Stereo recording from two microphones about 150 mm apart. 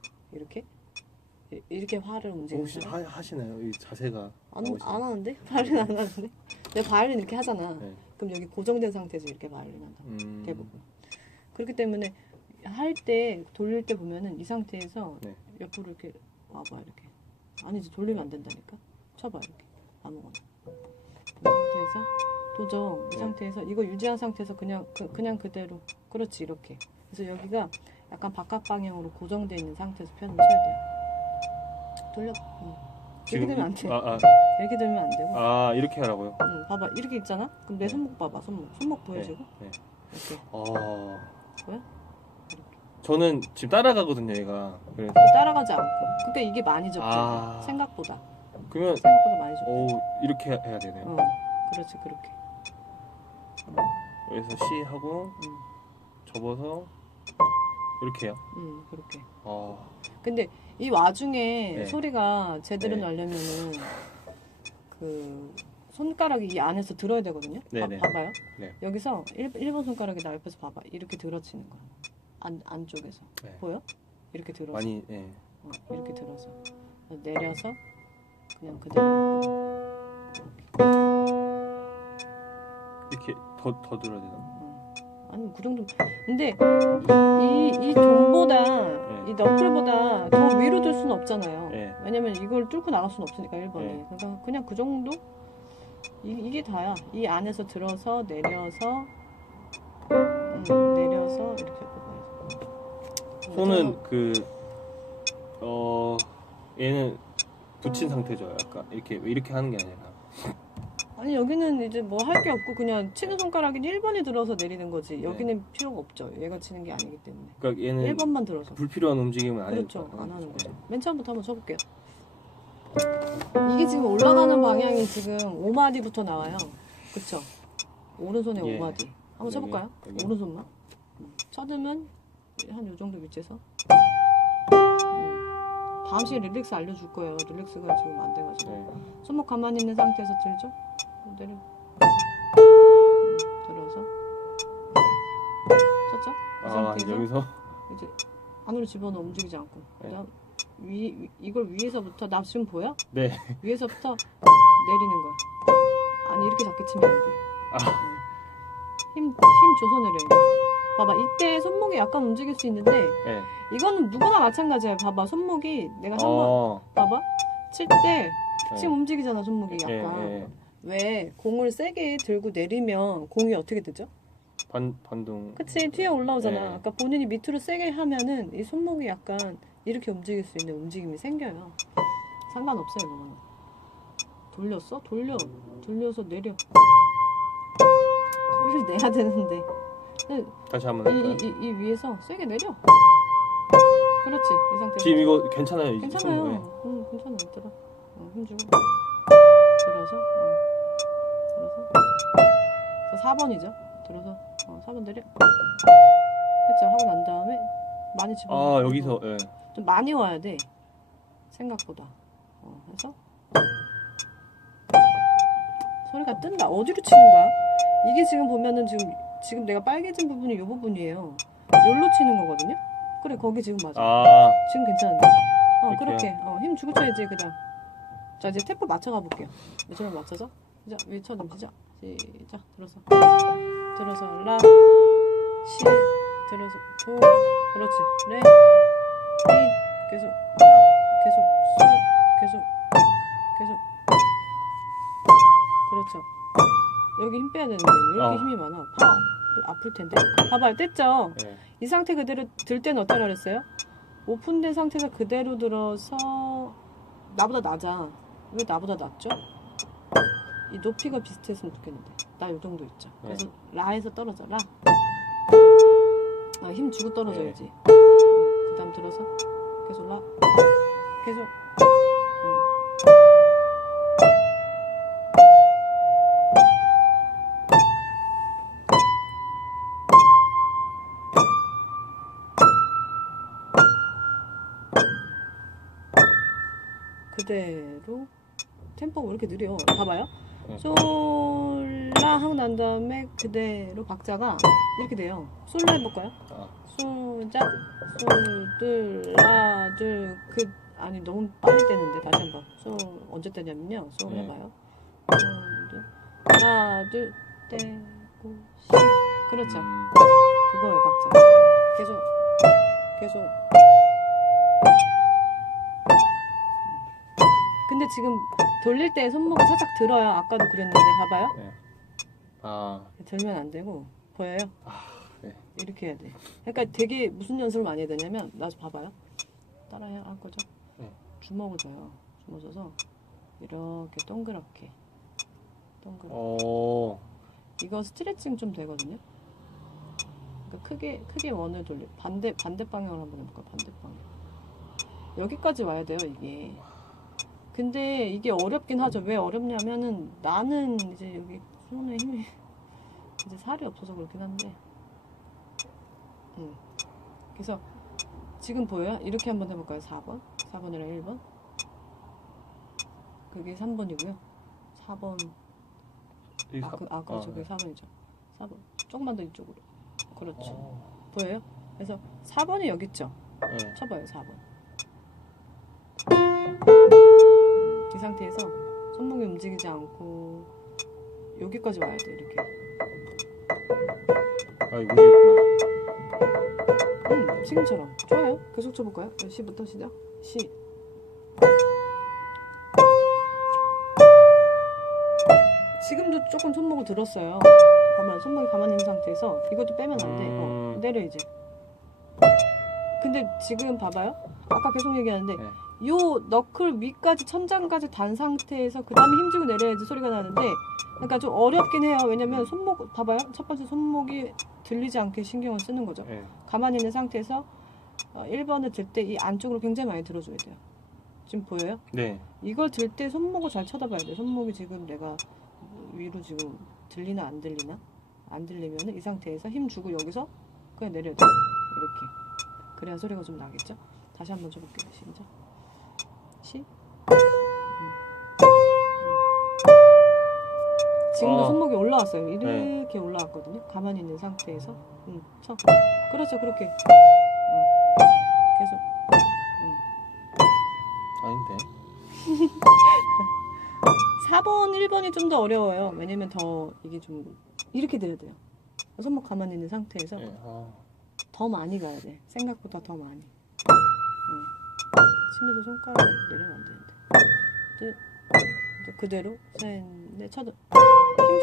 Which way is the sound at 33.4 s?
55° right (ahead or behind).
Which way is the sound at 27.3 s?
50° right (ahead or behind).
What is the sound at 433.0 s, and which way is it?
Speech, 45° right (ahead or behind).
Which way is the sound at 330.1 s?
45° right (ahead or behind).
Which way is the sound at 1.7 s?
55° right (ahead or behind).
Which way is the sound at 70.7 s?
45° right (ahead or behind).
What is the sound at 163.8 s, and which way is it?
Speech, 45° right (ahead or behind).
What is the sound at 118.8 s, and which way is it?
Speech, 10° right (ahead or behind).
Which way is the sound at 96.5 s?
45° right (ahead or behind).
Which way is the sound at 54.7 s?
15° right (ahead or behind).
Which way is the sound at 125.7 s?
45° right (ahead or behind).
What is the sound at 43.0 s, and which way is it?
Speech, 15° right (ahead or behind).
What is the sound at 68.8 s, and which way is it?
Speech, 50° right (ahead or behind).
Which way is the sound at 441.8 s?
40° right (ahead or behind).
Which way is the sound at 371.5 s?
45° right (ahead or behind).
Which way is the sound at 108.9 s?
55° left (ahead or behind).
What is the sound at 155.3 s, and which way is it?
Music, 25° left (ahead or behind).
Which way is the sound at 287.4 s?
55° right (ahead or behind).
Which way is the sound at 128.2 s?
40° right (ahead or behind).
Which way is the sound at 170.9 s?
55° right (ahead or behind).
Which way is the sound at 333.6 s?
40° right (ahead or behind).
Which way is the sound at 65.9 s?
45° right (ahead or behind).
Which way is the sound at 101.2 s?
50° right (ahead or behind).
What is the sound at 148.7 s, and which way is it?
Speech, 45° right (ahead or behind).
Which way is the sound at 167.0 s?
50° right (ahead or behind).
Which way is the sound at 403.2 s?
50° right (ahead or behind).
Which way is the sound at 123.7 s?
45° right (ahead or behind).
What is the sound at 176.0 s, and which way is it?
A woman's voice, 55° right (ahead or behind).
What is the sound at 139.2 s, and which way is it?
Speech, 45° right (ahead or behind).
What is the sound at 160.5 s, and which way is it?
Speech, 45° right (ahead or behind).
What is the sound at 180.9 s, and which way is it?
A woman's voice, 55° right (ahead or behind).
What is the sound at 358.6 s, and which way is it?
Speech, 45° right (ahead or behind).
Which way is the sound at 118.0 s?
45° right (ahead or behind).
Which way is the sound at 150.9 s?
45° right (ahead or behind).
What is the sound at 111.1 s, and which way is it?
Speech, 40° right (ahead or behind).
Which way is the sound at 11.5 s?
55° right (ahead or behind).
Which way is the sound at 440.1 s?
10° left (ahead or behind).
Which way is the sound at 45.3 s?
50° right (ahead or behind).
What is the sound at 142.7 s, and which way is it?
Music, 30° left (ahead or behind).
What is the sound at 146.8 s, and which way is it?
Music, 15° right (ahead or behind).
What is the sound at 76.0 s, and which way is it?
Speech, 50° right (ahead or behind).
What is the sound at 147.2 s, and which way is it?
Speech, 15° right (ahead or behind).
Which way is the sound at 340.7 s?
45° right (ahead or behind).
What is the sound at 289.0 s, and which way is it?
Speech, 55° right (ahead or behind).